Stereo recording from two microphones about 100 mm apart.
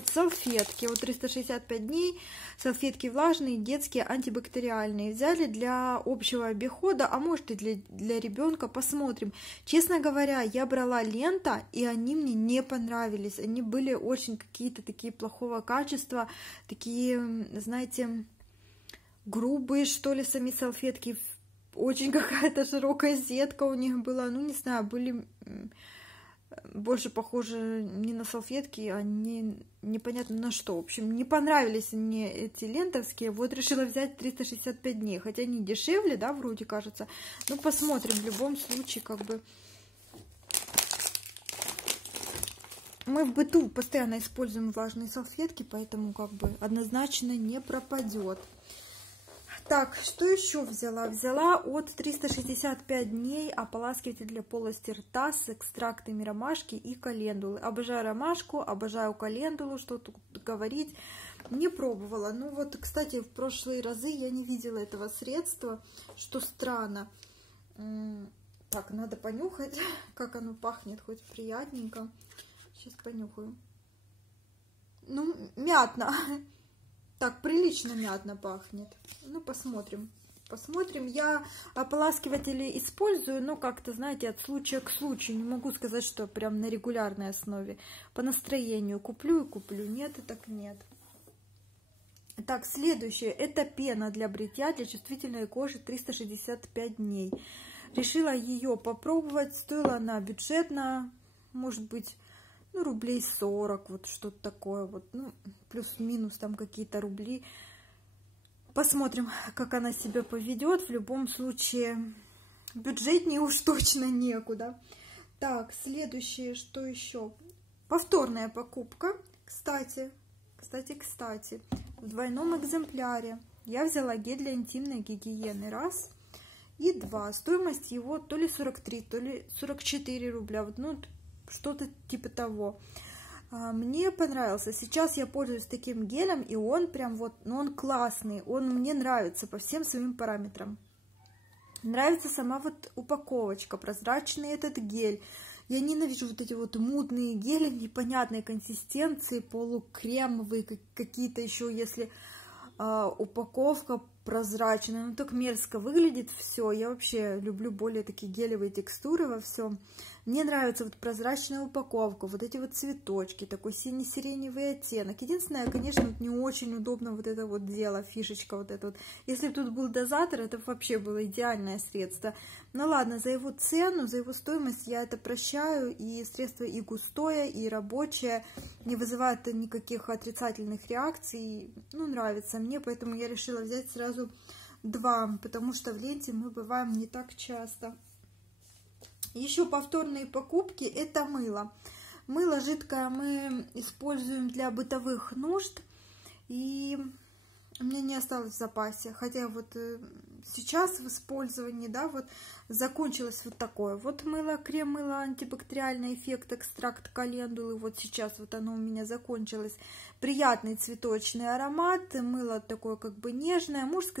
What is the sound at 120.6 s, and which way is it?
Speech, 20° right (ahead or behind).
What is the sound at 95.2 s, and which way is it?
Speech, 20° right (ahead or behind).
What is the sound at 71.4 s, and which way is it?
Speech, 45° right (ahead or behind).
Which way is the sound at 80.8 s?
40° right (ahead or behind).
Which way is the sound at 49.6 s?
35° right (ahead or behind).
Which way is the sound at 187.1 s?
55° right (ahead or behind).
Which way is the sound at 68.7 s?
35° right (ahead or behind).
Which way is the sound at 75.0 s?
45° right (ahead or behind).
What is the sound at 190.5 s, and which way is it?
Speech, 55° right (ahead or behind).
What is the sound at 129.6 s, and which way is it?
Speech, centre (ahead or behind).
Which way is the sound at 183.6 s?
40° right (ahead or behind).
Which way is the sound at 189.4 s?
55° right (ahead or behind).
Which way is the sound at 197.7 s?
40° right (ahead or behind).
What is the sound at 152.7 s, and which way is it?
Speech, 35° right (ahead or behind).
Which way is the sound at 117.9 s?
25° right (ahead or behind).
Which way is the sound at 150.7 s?
30° right (ahead or behind).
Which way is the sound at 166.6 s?
30° right (ahead or behind).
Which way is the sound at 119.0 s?
35° right (ahead or behind).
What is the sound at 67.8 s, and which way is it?
Speech, 55° right (ahead or behind).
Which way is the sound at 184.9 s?
30° right (ahead or behind).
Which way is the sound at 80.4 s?
45° right (ahead or behind).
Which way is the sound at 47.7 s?
40° right (ahead or behind).